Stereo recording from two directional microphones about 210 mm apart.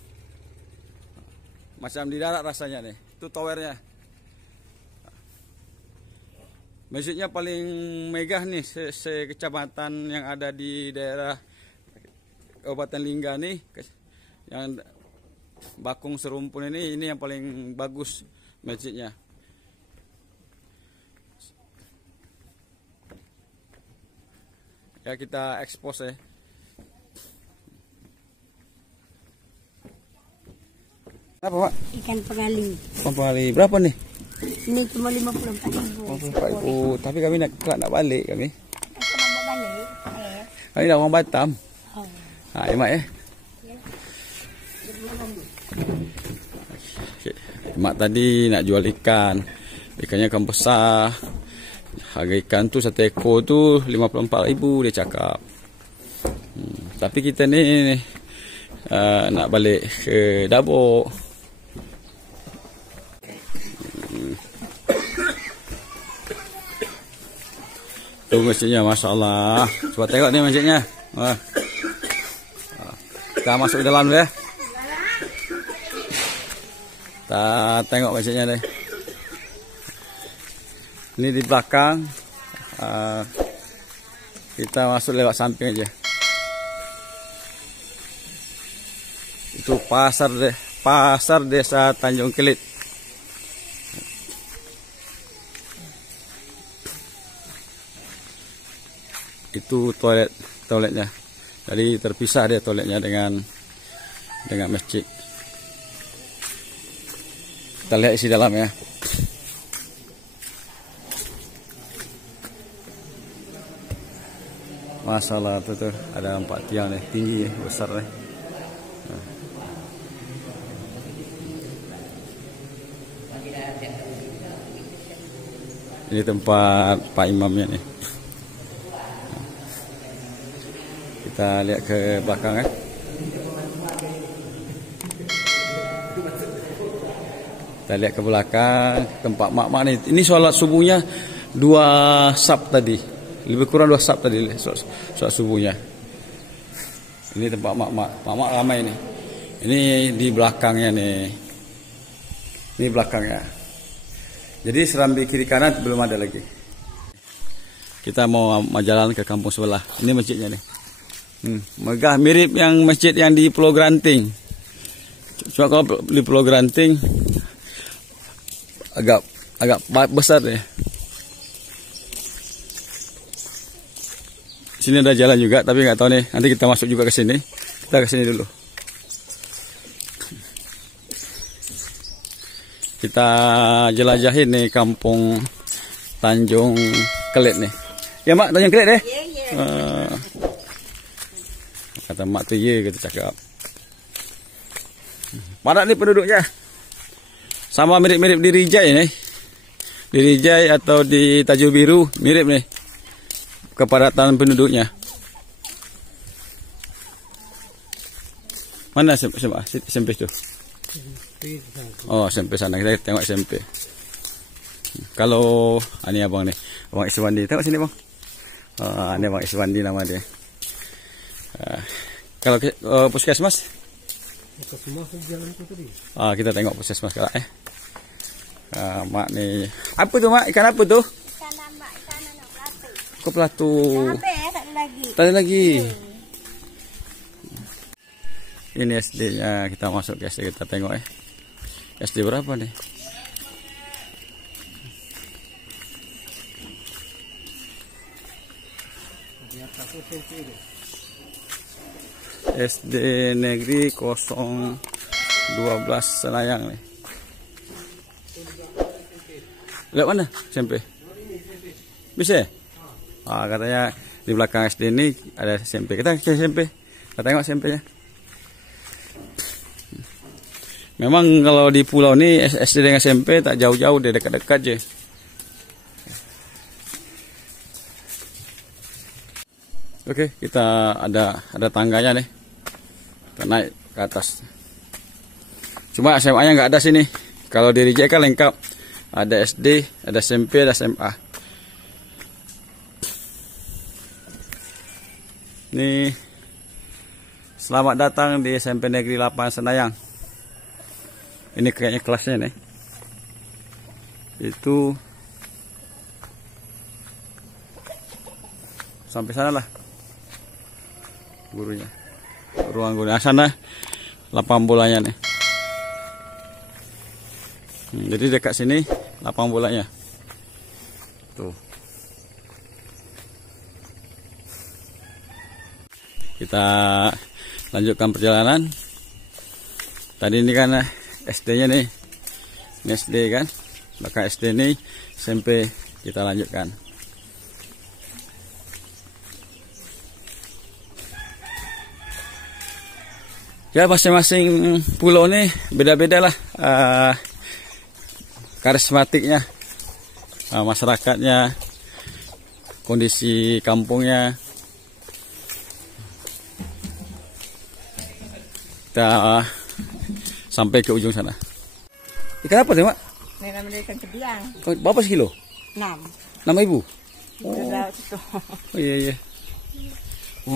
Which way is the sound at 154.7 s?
15° left (ahead or behind).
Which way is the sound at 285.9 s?
15° left (ahead or behind).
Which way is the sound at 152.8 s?
10° left (ahead or behind).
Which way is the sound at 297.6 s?
15° left (ahead or behind).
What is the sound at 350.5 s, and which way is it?
Speech, 20° left (ahead or behind).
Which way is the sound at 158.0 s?
25° left (ahead or behind).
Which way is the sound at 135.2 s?
Centre (ahead or behind).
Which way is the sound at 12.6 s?
20° left (ahead or behind).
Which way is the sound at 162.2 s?
25° left (ahead or behind).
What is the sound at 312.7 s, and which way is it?
Speech, 15° left (ahead or behind).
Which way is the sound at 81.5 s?
10° left (ahead or behind).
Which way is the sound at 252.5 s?
10° left (ahead or behind).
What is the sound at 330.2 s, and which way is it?
Speech, 25° left (ahead or behind).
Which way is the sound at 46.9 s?
25° left (ahead or behind).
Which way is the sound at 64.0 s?
20° left (ahead or behind).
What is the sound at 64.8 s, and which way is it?
Cough, 20° right (ahead or behind).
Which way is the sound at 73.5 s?
15° left (ahead or behind).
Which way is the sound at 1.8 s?
15° left (ahead or behind).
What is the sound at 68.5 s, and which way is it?
Speech, 20° left (ahead or behind).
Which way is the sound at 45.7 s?
50° right (ahead or behind).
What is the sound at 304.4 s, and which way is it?
Speech, 15° left (ahead or behind).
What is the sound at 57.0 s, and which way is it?
Speech, 25° left (ahead or behind).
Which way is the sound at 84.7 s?
15° left (ahead or behind).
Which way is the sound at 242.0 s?
20° left (ahead or behind).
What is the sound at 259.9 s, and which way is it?
Speech, 20° left (ahead or behind).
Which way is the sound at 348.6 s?
20° left (ahead or behind).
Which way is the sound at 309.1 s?
15° left (ahead or behind).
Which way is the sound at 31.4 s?
15° left (ahead or behind).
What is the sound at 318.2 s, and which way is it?
Speech, 20° left (ahead or behind).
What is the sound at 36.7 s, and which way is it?
Speech, 20° left (ahead or behind).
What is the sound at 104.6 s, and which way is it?
Speech, 20° left (ahead or behind).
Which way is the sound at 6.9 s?
20° left (ahead or behind).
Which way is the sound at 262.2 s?
20° left (ahead or behind).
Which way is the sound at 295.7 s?
20° left (ahead or behind).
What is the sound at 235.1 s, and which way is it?
Speech, 20° left (ahead or behind).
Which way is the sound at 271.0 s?
25° left (ahead or behind).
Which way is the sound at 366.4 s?
15° left (ahead or behind).